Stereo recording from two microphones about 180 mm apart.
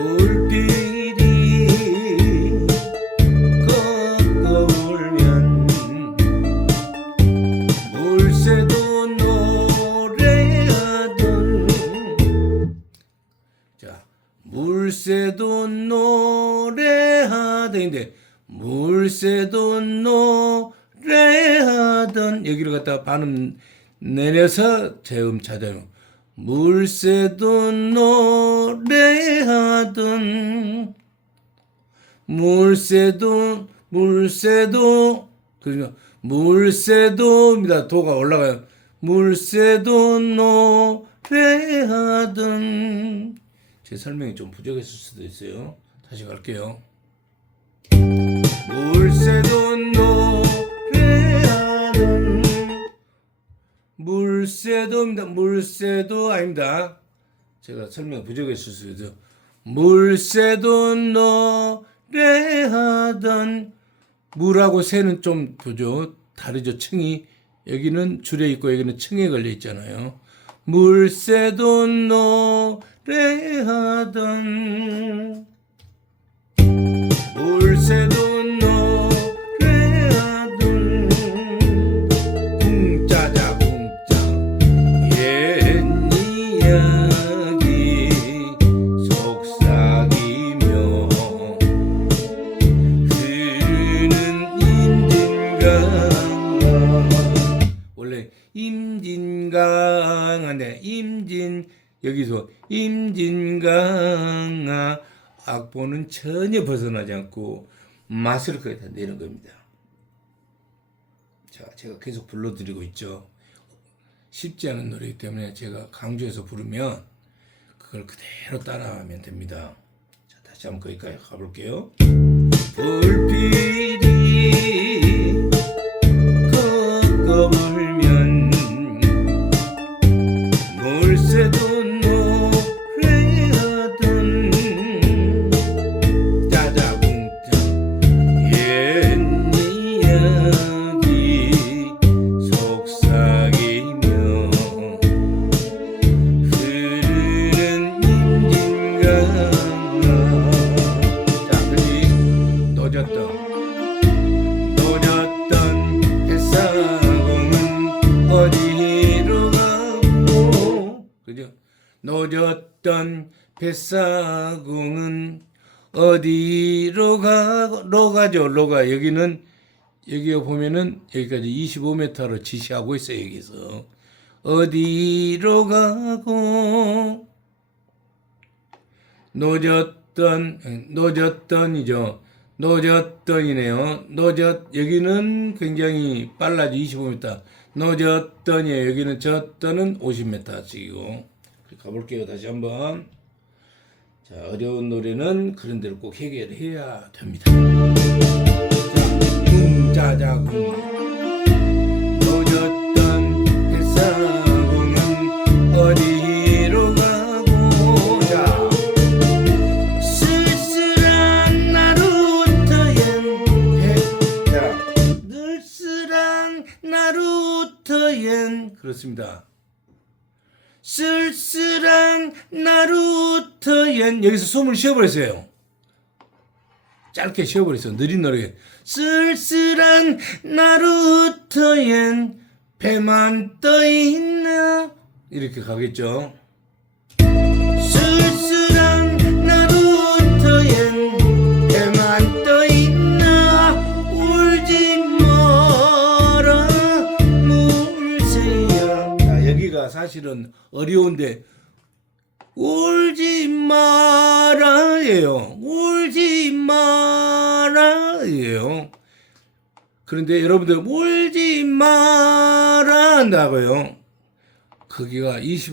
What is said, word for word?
물길이 걷고 울면 물새도 노래하던 자 물새도 노래하던인데 물새도 노래하던 여기를 갖다가 반음 내려서 재음 찾아요. 물새도 노래하던 물새도 물새도 그러니까 물새도입니다. 도가 올라가요. 물새도 노래하던 제 설명이 좀 부족했을 수도 있어요. 다시 갈게요. 물새도 노래하던 물새도입니다. 물새도 아닙니다. 제가 설명 부족했을 수도 있어요. 물새도 노래하던 물하고 새는 좀 보죠. 다르죠. 층이 여기는 줄에 있고 여기는 층에 걸려 있잖아요. 물새도 노래하던 물새도 노래하던 궁짜자 궁짜 옛 이야기 속삭이며 흐르는 임진강 원래 임진강한데 임진 여기서 임진강아 악보는 전혀 벗어나지 않고 맛을 거기다 내는 겁니다. 자, 제가 계속 불러드리고 있죠. 쉽지 않은 노래이기 때문에 제가 강조해서 부르면 그걸 그대로 따라하면 됩니다. 자, 다시 한번 거기까지 가볼게요. 불빛이 걷고 울면 물새도 노졌던 뱃사공은 어디로 가, 로 가죠, 로가. 여기는, 여기 보면은 여기까지 이십오 미터로 지시하고 있어요, 여기서. 어디로 가고, 노졌던, 노졌던이죠. 노졌던이네요. 노졌, 여기는 굉장히 빨라져, 이십오 미터. 노졌던이에요. 여기는 졌던은 오십 미터씩이고. 가볼게요. 다시 한번. 자, 어려운 노래는 그런 대로 꼭 해결해야 됩니다. 자, 쿵짜자쿵 노졌던 뱃사공은 어디로 가고 자 쓸쓸한 나루터엔 자 늘쓸한 나루터엔 그렇습니다. 쓸쓸한 나루터엔 여기서 숨을 쉬어버렸어요. 짧게 쉬어버렸어요. 느린 노래. 쓸쓸한 나루터엔 배만 떠있나 이렇게 가겠죠. 쓸쓸한 나루터엔 배만 떠있나 울지 마라 물새야. 자, 여기가 사실은 어려운데 울지 마라예요. 울지 마라예요. 그런데 여러분들 울지 마라 한다고요. 거기가 이십오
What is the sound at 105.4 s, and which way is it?
Speech, 70° right (ahead or behind).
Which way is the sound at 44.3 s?
70° right (ahead or behind).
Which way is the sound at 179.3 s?
70° right (ahead or behind).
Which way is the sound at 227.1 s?
70° right (ahead or behind).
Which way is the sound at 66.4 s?
75° right (ahead or behind).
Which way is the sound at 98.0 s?
75° right (ahead or behind).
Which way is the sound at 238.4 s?
75° right (ahead or behind).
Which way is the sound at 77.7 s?
75° right (ahead or behind).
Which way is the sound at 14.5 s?
70° right (ahead or behind).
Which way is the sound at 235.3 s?
75° right (ahead or behind).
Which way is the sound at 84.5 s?
10° right (ahead or behind).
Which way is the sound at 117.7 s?
65° right (ahead or behind).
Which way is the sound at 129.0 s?
10° right (ahead or behind).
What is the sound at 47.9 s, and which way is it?
Music, 10° right (ahead or behind).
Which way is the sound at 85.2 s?
60° right (ahead or behind).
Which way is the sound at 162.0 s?
75° right (ahead or behind).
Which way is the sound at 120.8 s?
70° right (ahead or behind).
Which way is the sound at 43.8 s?
65° right (ahead or behind).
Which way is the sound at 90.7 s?
75° right (ahead or behind).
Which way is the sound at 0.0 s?
65° right (ahead or behind).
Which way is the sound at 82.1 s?
10° right (ahead or behind).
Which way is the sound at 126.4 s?
75° right (ahead or behind).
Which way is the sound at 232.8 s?
75° right (ahead or behind).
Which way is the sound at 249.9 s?
75° right (ahead or behind).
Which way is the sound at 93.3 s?
65° right (ahead or behind).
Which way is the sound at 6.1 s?
10° right (ahead or behind).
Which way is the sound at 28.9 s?
65° right (ahead or behind).